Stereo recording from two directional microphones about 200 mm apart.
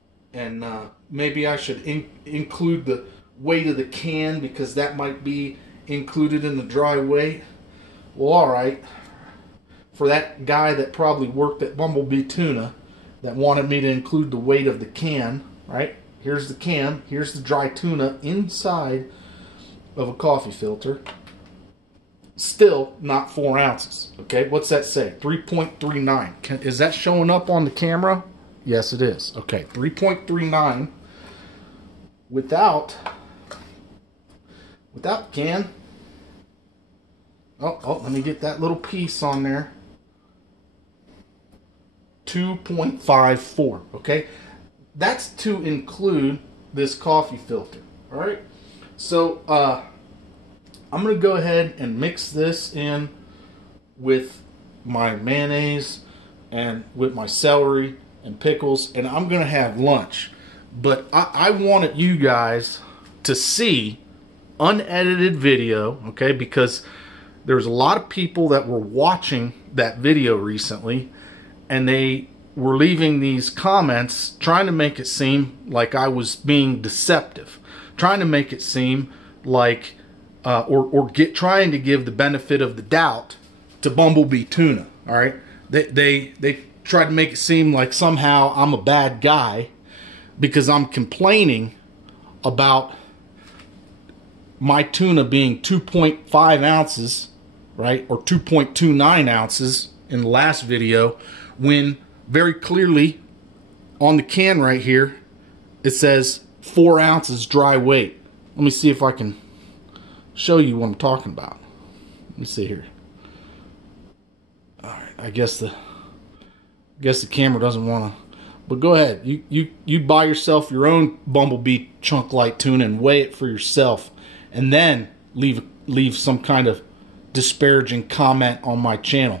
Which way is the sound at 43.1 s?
35° right (ahead or behind).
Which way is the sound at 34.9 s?
20° right (ahead or behind).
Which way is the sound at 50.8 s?
20° right (ahead or behind).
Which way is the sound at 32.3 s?
20° right (ahead or behind).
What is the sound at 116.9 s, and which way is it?
Speech, 30° right (ahead or behind).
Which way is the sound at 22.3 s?
25° right (ahead or behind).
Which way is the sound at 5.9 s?
35° right (ahead or behind).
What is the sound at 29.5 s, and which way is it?
Speech, 50° right (ahead or behind).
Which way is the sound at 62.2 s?
10° right (ahead or behind).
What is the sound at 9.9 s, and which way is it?
Speech, 30° right (ahead or behind).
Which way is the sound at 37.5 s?
20° right (ahead or behind).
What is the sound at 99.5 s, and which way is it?
Speech, 60° right (ahead or behind).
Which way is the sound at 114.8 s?
30° right (ahead or behind).